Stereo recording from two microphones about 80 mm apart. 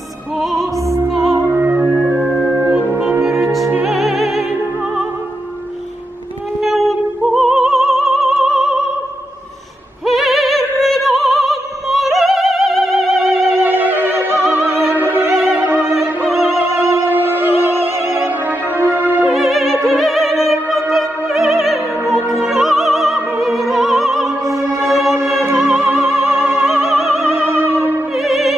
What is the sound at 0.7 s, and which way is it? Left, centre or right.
Opera, right.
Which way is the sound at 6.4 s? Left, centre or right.
Centre.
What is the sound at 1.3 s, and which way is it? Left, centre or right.
Music, right.